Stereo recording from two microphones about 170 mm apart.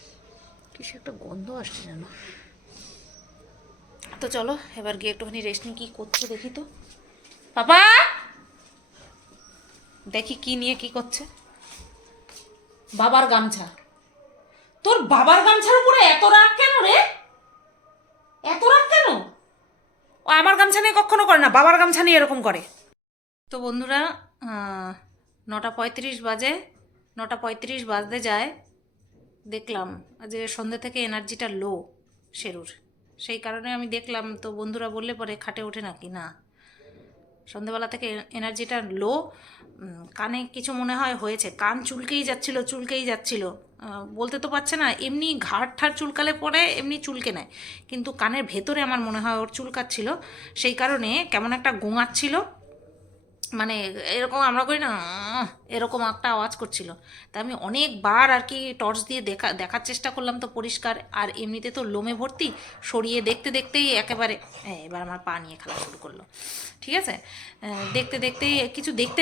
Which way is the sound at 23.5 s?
Centre (ahead or behind).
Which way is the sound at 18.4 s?
35° left (ahead or behind).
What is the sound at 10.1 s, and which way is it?
A woman's voice, centre (ahead or behind).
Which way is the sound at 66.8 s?
5° left (ahead or behind).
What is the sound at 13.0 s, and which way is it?
A woman's voice, 35° left (ahead or behind).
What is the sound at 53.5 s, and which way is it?
A woman's voice, centre (ahead or behind).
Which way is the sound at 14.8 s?
30° left (ahead or behind).